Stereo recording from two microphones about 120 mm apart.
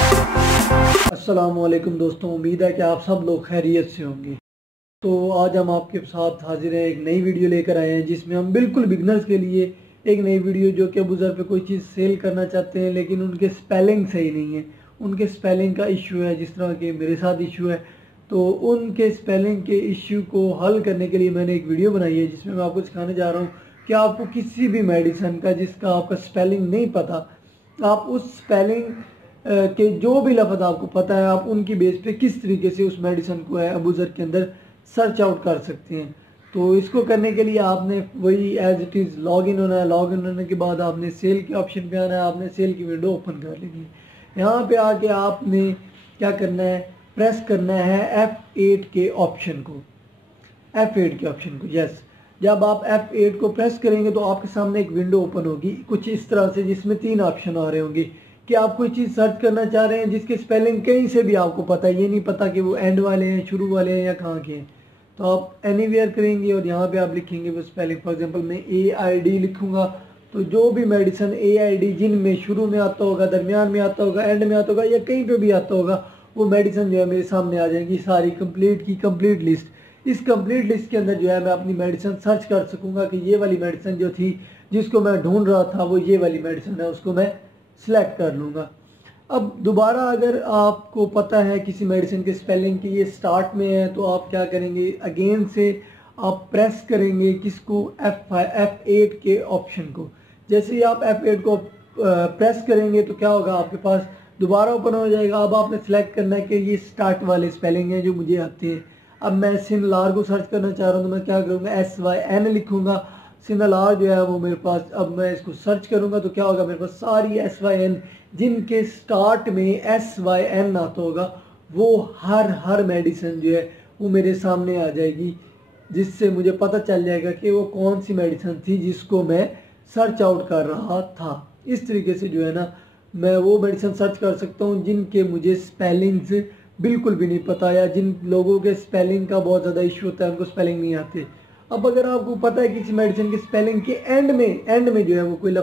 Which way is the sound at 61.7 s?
20° right (ahead or behind).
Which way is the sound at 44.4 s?
30° right (ahead or behind).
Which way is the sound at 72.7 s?
25° right (ahead or behind).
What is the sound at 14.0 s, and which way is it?
Speech, 20° right (ahead or behind).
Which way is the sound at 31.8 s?
20° right (ahead or behind).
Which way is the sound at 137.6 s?
25° right (ahead or behind).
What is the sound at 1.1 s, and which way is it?
Music, 30° right (ahead or behind).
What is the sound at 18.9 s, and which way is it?
Speech, 20° right (ahead or behind).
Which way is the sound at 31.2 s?
Centre (ahead or behind).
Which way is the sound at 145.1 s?
30° right (ahead or behind).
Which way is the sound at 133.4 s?
Centre (ahead or behind).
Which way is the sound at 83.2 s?
35° right (ahead or behind).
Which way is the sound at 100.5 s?
25° right (ahead or behind).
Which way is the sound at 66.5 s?
5° right (ahead or behind).